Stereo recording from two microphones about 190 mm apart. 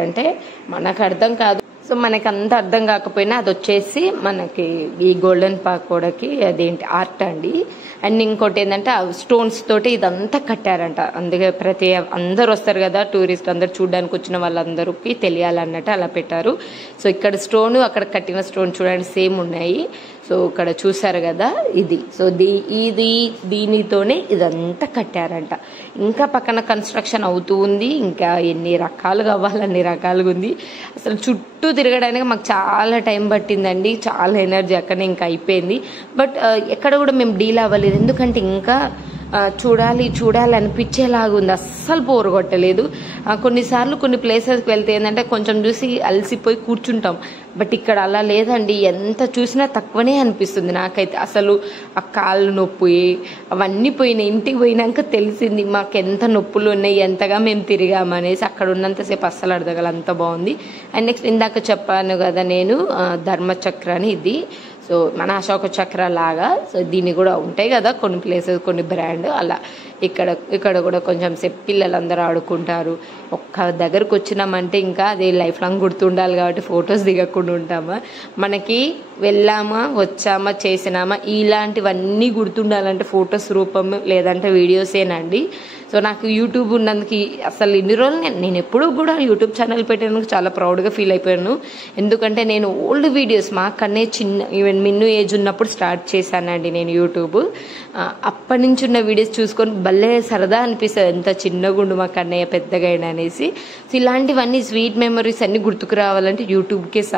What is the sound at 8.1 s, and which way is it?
A man's voice, 5° left (ahead or behind).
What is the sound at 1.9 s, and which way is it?
A woman's voice, 10° right (ahead or behind).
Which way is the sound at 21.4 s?
5° right (ahead or behind).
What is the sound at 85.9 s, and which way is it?
A woman's voice, centre (ahead or behind).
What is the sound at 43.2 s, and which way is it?
A woman's voice, 5° right (ahead or behind).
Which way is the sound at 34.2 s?
15° right (ahead or behind).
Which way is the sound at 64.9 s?
Centre (ahead or behind).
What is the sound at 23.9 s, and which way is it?
A woman's voice, 5° right (ahead or behind).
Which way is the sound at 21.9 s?
15° right (ahead or behind).